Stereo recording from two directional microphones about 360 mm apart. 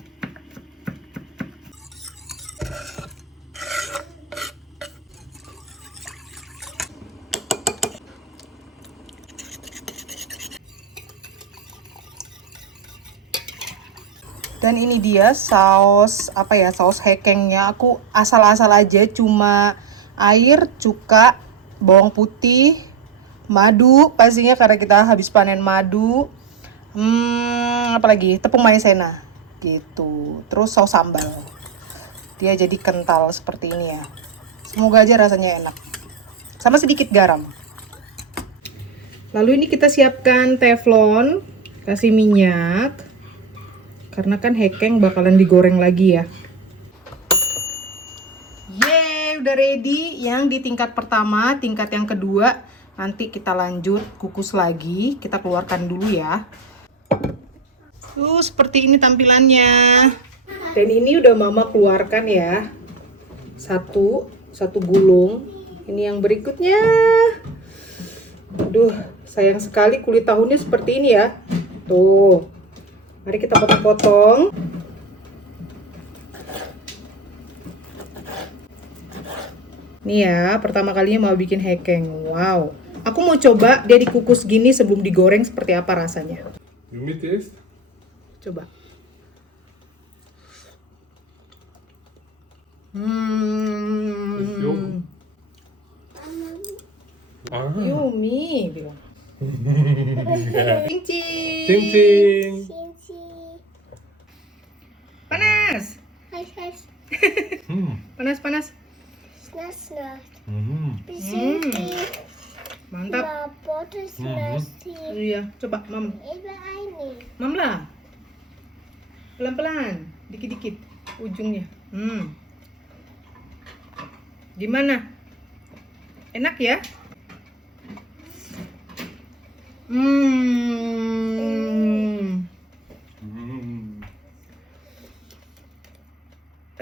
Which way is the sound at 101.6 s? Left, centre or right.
Centre.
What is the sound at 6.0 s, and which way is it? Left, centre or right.
Mechanisms, centre.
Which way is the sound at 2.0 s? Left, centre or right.
Centre.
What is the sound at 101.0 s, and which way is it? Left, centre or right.
Child singing, centre.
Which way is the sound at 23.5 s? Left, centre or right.
Centre.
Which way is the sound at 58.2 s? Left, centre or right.
Centre.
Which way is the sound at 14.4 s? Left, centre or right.
Centre.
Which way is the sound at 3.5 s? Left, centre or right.
Centre.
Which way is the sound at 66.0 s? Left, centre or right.
Centre.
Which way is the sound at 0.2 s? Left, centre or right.
Centre.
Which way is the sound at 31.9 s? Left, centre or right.
Centre.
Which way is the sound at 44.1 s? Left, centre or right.
Centre.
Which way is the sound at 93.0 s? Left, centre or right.
Centre.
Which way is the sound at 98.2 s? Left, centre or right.
Centre.